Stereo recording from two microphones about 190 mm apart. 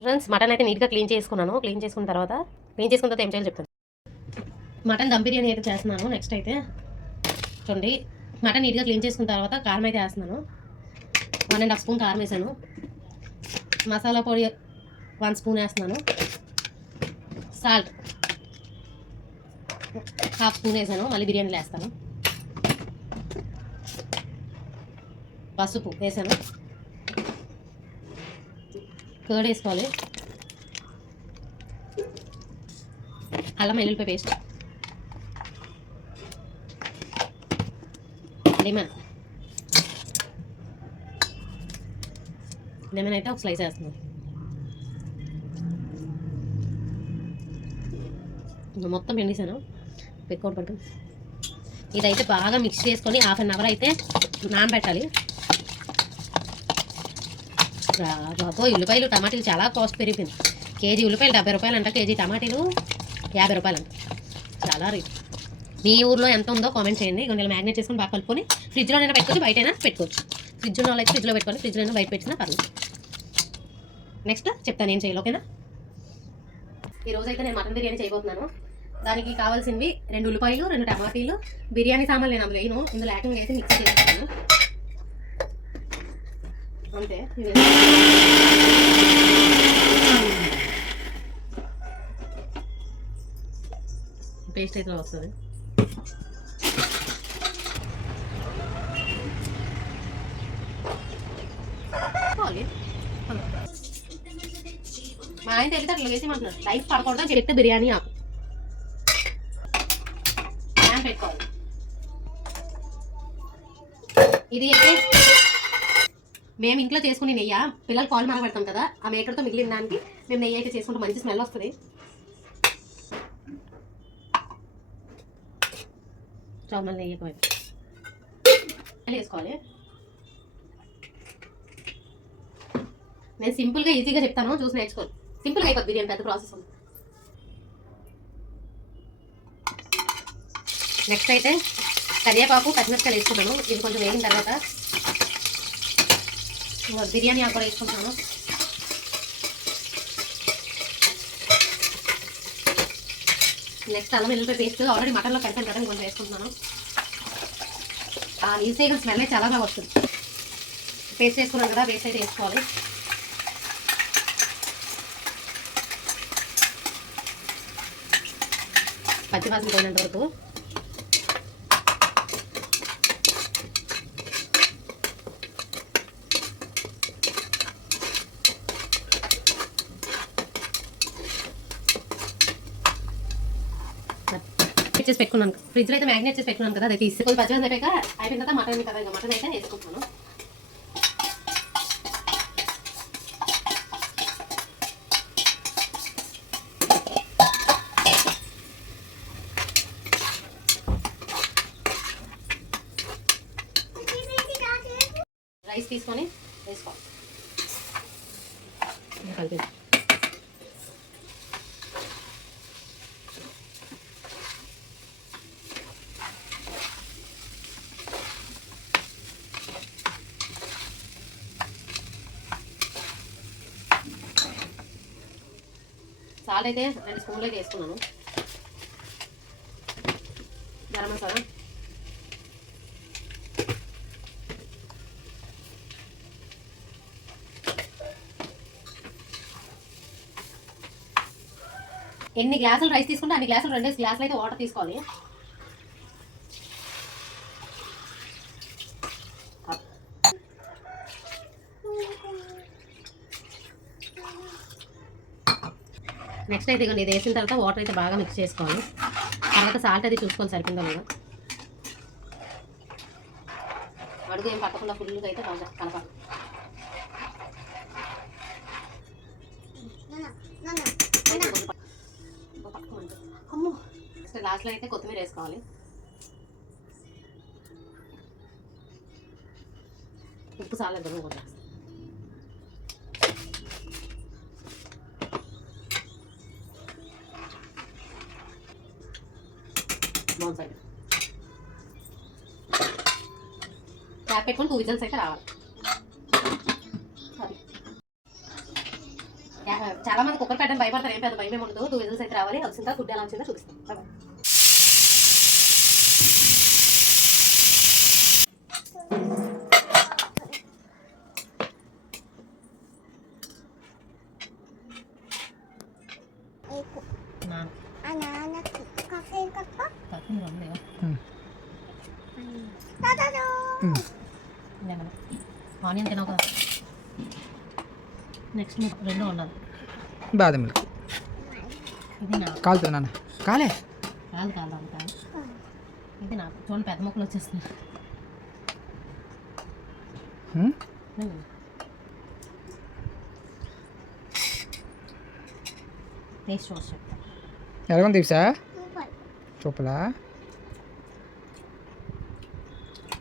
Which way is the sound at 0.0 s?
5° left (ahead or behind).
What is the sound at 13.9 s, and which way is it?
A woman's voice, 25° right (ahead or behind).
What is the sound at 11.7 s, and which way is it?
A woman's voice, 50° left (ahead or behind).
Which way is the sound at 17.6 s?
50° left (ahead or behind).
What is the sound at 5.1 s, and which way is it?
A woman's voice, 25° right (ahead or behind).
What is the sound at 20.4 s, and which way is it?
A woman's voice, 50° left (ahead or behind).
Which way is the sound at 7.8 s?
25° right (ahead or behind).